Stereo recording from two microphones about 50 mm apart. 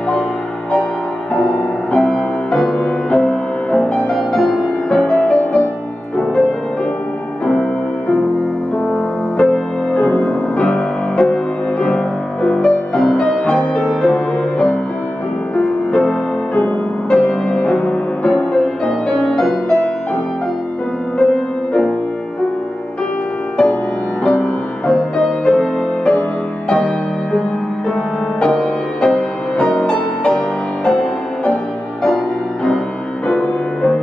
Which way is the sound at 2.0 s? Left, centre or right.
Centre.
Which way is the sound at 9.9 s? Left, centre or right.
Left.